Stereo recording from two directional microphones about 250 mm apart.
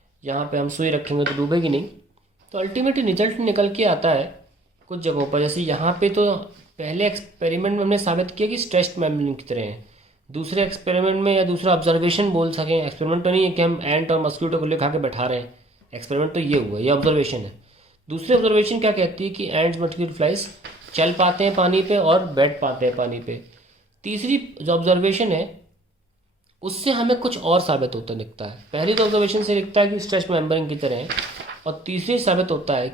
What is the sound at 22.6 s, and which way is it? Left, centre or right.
Speech, right.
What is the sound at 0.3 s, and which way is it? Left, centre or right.
Speech, right.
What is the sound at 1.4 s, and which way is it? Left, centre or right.
Speech, centre.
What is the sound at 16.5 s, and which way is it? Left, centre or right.
Speech, right.